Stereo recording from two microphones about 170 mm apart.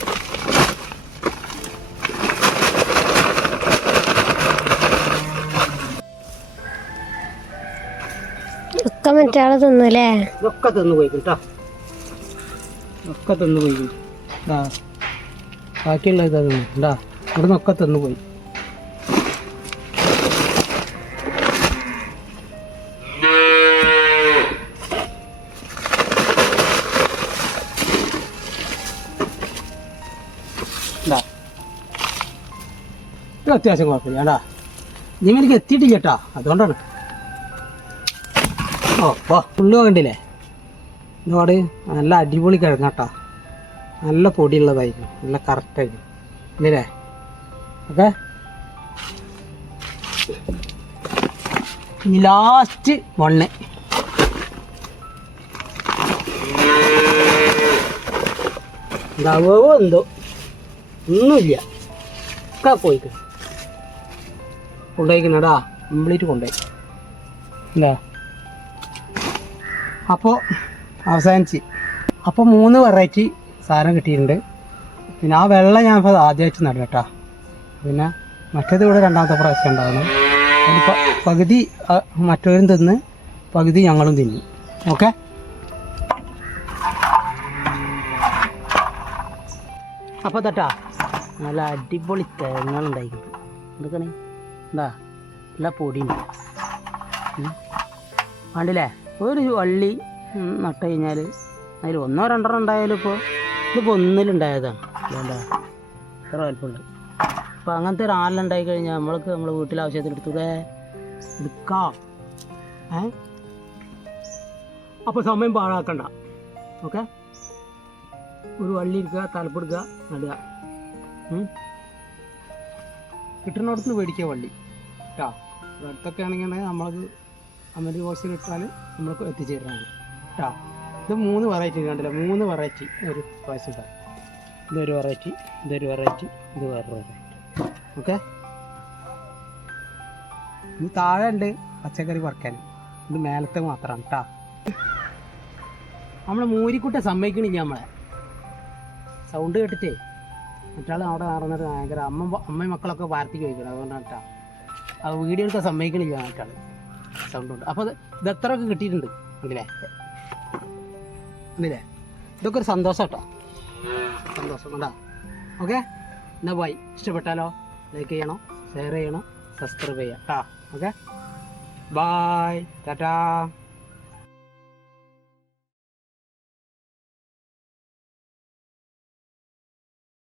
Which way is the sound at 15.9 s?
25° left (ahead or behind).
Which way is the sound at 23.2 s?
45° left (ahead or behind).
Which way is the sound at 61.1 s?
5° left (ahead or behind).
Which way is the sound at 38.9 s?
Centre (ahead or behind).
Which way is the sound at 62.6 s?
5° left (ahead or behind).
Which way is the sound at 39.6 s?
25° left (ahead or behind).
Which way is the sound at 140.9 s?
10° left (ahead or behind).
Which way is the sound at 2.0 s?
10° left (ahead or behind).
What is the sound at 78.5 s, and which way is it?
Speech, 10° left (ahead or behind).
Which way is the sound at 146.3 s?
5° left (ahead or behind).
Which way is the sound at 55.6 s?
10° left (ahead or behind).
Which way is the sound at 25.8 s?
5° left (ahead or behind).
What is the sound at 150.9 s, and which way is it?
Speech, 5° left (ahead or behind).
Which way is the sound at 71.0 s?
15° left (ahead or behind).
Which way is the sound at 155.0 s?
5° left (ahead or behind).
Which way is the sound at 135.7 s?
35° left (ahead or behind).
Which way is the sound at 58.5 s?
10° left (ahead or behind).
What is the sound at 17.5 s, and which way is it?
Speech, 25° left (ahead or behind).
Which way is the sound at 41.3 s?
20° left (ahead or behind).